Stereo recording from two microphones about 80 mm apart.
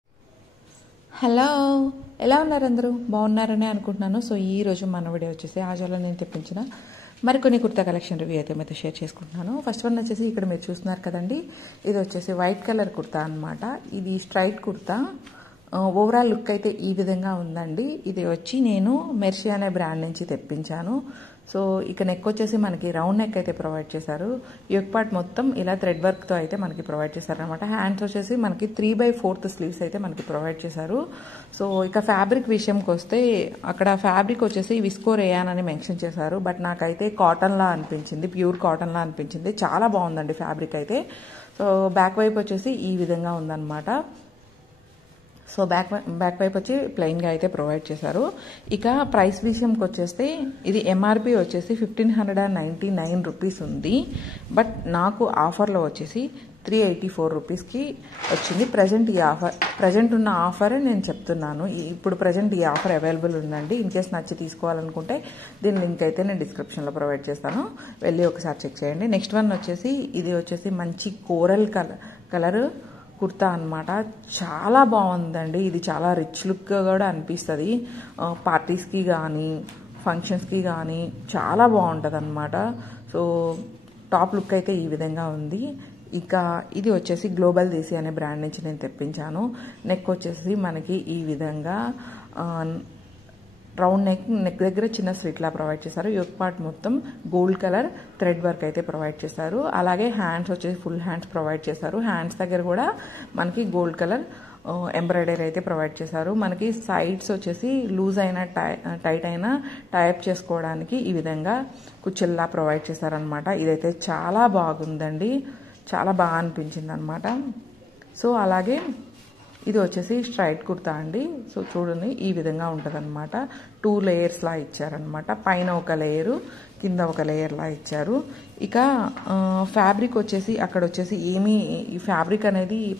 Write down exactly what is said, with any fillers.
Hello, ఎలా ఉన్నారు అందరూ? బాగున్నారని అనుకుంటున్నాను. సో ఈరోజు మన వీడియో వచ్చేసి ఆజాలో నేను తెప్పించిన మరికొన్ని కుర్తా కలెక్షన్ రివ్యూ అయితే మీతో షేర్ చేసుకుంటున్నాను. ఫస్ట్ వన్ వచ్చేసి ఇక్కడ మీరు చూస్తున్నారు కదండి, ఇది వచ్చేసి వైట్ కలర్ కుర్తా అనమాట. ఇది స్ట్రైట్ కుర్తా. ఓవరాల్ లుక్ అయితే ఈ విధంగా ఉందండి. ఇది వచ్చి నేను మెర్షి అనే బ్రాండ్ నుంచి తెప్పించాను. సో ఇక నెక్ వచ్చేసి మనకి రౌండ్ నెక్ అయితే ప్రొవైడ్ చేశారు. యోక్ పార్ట్ మొత్తం ఇలా థ్రెడ్ వర్క్తో అయితే మనకి ప్రొవైడ్ చేశారనమాట. హ్యాండ్స్ వచ్చేసి మనకి త్రీ బై ఫోర్త్ స్లీవ్స్ అయితే మనకి ప్రొవైడ్ చేశారు. సో ఇక ఫ్యాబ్రిక్ విషయంకి వస్తే అక్కడ ఫ్యాబ్రిక్ వచ్చేసి విస్కో రేయాన్ అని మెన్షన్ చేశారు. బట్ నాకైతే కాటన్లా అనిపించింది, ప్యూర్ కాటన్లా అనిపించింది. చాలా బాగుందండి ఫ్యాబ్రిక్ అయితే. సో బ్యాక్ వైపు వచ్చేసి ఈ విధంగా ఉందన్నమాట. సో బ్యాక్ బ్యాక్ వైపు వచ్చి ప్లెయిన్గా అయితే ప్రొవైడ్ చేశారు. ఇక ప్రైస్ విషయంకి వచ్చేస్తే ఇది ఎంఆర్పి వచ్చేసి fifteen hundred and ninety nine rupees ఉంది. బట్ నాకు ఆఫర్లో వచ్చేసి త్రీ ఎయిటీ ఫోర్ రూపీస్కి వచ్చింది. ప్రజెంట్ ఈ ఆఫర్ ప్రజెంట్ ఉన్న ఆఫరే నేను చెప్తున్నాను. ఇప్పుడు ప్రజెంట్ ఈ ఆఫర్ అవైలబుల్ ఉందండి. ఇన్ కేస్ నచ్చి తీసుకోవాలనుకుంటే దీని లింక్ అయితే నేను డిస్క్రిప్షన్లో ప్రొవైడ్ చేస్తాను, వెళ్ళి ఒకసారి చెక్ చేయండి. నెక్స్ట్ వన్ వచ్చేసి ఇది వచ్చేసి మంచి కోరల్ కలర్ కలర్ కుర్తా అనమాట. చాలా బాగుందండి. ఇది చాలా రిచ్ లుక్గా కూడా అనిపిస్తుంది. పార్టీస్కి కానీ ఫంక్షన్స్కి కానీ చాలా బాగుంటుంది అనమాట. సో టాప్ లుక్ అయితే ఈ విధంగా ఉంది. ఇక ఇది వచ్చేసి గ్లోబల్ దేశీ అనే బ్రాండ్ నుంచి నేను తెప్పించాను. నెక్ వచ్చేసి మనకి ఈ విధంగా రౌండ్ నెక్ నెక్ దగ్గర చిన్న స్లిట్లా ప్రొవైడ్ చేశారు. యోక్ పార్ట్ మొత్తం గోల్డ్ కలర్ థ్రెడ్ వర్క్ అయితే ప్రొవైడ్ చేశారు. అలాగే హ్యాండ్స్ వచ్చేసి ఫుల్ హ్యాండ్స్ ప్రొవైడ్ చేశారు. హ్యాండ్స్ దగ్గర కూడా మనకి గోల్డ్ కలర్ ఎంబ్రాయిడరీ అయితే ప్రొవైడ్ చేశారు. మనకి సైడ్స్ వచ్చేసి లూజ్ అయిన టై టైట్ అయిన టైప్ చేసుకోవడానికి ఈ విధంగా కుచ్చిల్లా ప్రొవైడ్ చేశారనమాట. ఇదైతే చాలా బాగుందండి, చాలా బాగా అనిపించింది అనమాట. సో అలాగే ఇది వచ్చేసి స్ట్రైట్ కుర్తా అండి. సో చూడండి, ఈ విధంగా ఉంటుంది అనమాట. టూ లేయర్స్లా ఇచ్చారనమాట. పైన ఒక లేయరు, కింద ఒక లేయర్లా ఇచ్చారు. ఇక ఫ్యాబ్రిక్ వచ్చేసి అక్కడ వచ్చేసి ఏమీ ఈ ఫ్యాబ్రిక్ అనేది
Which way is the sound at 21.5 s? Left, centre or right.
Left.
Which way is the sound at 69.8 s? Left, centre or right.
Left.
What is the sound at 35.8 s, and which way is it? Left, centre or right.
Speech, left.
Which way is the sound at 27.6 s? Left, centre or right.
Left.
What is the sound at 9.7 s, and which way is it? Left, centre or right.
A woman's voice, left.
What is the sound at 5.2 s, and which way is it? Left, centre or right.
Speech, left.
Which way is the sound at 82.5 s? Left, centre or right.
Left.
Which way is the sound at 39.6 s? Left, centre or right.
Left.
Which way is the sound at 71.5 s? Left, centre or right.
Left.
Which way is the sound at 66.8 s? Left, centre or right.
Centre.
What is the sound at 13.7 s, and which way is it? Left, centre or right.
A woman's voice, left.